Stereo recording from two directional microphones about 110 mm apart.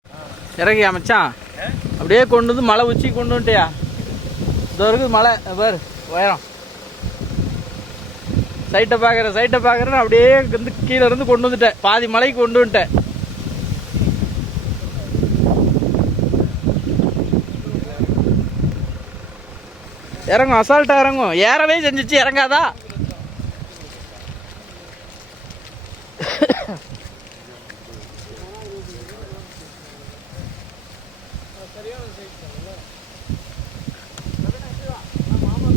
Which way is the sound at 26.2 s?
10° left (ahead or behind).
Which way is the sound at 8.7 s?
15° left (ahead or behind).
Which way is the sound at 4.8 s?
25° left (ahead or behind).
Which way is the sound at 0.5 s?
Centre (ahead or behind).